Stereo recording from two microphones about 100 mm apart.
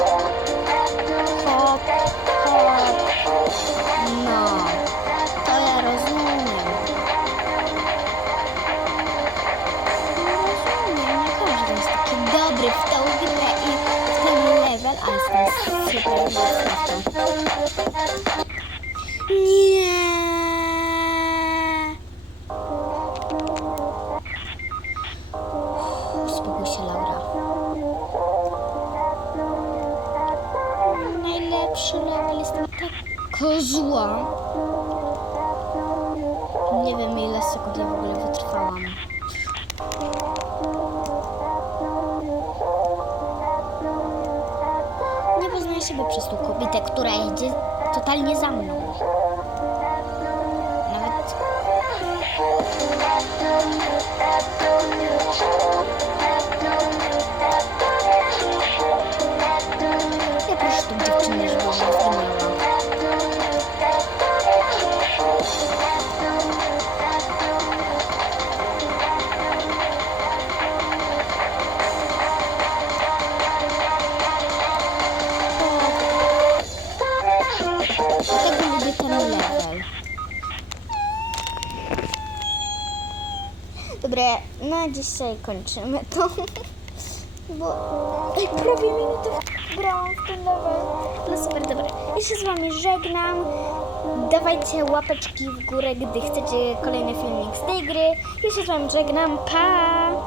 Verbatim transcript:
Hop, hop. No, to ja rozumiem. Rozumiem, nie każdy jest taki dobry w tą grę i w ten level, a jestem super mocna w to. Nie. Uspokój się, Laura. Najlepszy level, jestem taka zła. Nie wiem, ile sekund ja w ogóle wytrwałam. Nie poznaję siebie przez tą kobietę, która jedzie totalnie za mną. Nawet... Ja proszę tą dziewczynę, żeby ona zginęła. Dlatego lubię ten level. Dobra, na dzisiaj kończymy to. Bo ej, prawie minutę grałam w ten level. No super, dobra. Ja się z wami żegnam. Dawajcie łapeczki w górę, gdy chcecie kolejny filmik z tej gry. Ja się z wami żegnam. Pa!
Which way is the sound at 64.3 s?
30° right (ahead or behind).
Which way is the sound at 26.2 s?
60° left (ahead or behind).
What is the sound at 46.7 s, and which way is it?
A woman's voice, 50° left (ahead or behind).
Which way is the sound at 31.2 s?
50° left (ahead or behind).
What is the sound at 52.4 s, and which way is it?
Music, 30° right (ahead or behind).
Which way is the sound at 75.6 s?
30° right (ahead or behind).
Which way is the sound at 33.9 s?
50° left (ahead or behind).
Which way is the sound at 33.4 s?
55° left (ahead or behind).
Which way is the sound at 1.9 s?
25° right (ahead or behind).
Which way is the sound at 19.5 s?
60° left (ahead or behind).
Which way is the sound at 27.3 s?
15° right (ahead or behind).